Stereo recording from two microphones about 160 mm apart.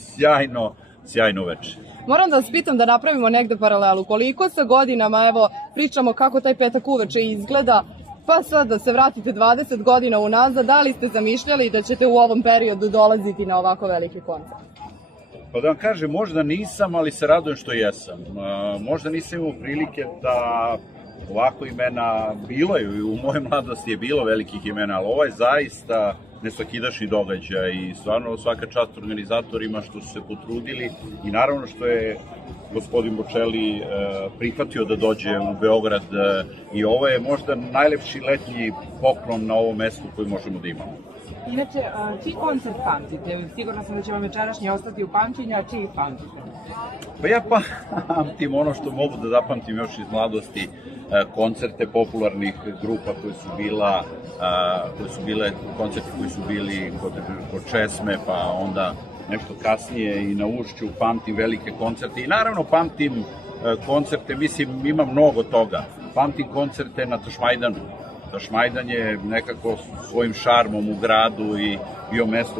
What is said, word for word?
sjajno, sjajno veče. Moram da vas pitam da napravimo negde paralelu. Koliko sa godinama, evo, pričamo kako taj petak uveče izgleda, pa sad da se vratite dvadeset godina unazad, da li ste zamišljali da ćete u ovom periodu dolaziti na ovako veliki koncert? Pa da vam kažem, možda nisam, ali se radujem što jesam. Možda nisam imao prilike da ovako imena, bilo je, u mojoj mladosti je bilo velikih imena, ali ovo je zaista nesvakidašnji događaj i stvarno svaka čast organizatorima što su se potrudili i naravno što je gospodin Bocelli prihvatio da dođe u Beograd i ovo je možda najlepši letnji poklon na ovom mestu koji možemo da imamo. Inače, čiji koncert pamtite? Sigurno sam da će vam večerašnji ostati u pamćenju, a čiji pamtite? Pa ja pamtim ono što mogu da zapamtim još iz mladosti, koncerte popularnih grupa koje su bila, koje su bile, koncerti koji su bili kod Česme, pa onda nešto kasnije i na Ušću, pamtim velike koncerte i naravno pamtim koncerte, mislim, ima mnogo toga. Pamtim koncerte na Tašmajdanu. Tašmajdan je nekako svojim šarmom u gradu i bio mesto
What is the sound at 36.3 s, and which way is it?
A man's voice, centre (ahead or behind).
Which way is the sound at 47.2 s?
5° left (ahead or behind).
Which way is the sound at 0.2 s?
10° left (ahead or behind).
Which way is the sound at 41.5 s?
25° right (ahead or behind).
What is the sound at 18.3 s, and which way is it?
Speech, 5° left (ahead or behind).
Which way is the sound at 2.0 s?
30° right (ahead or behind).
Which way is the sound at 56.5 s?
Centre (ahead or behind).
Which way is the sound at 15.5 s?
5° left (ahead or behind).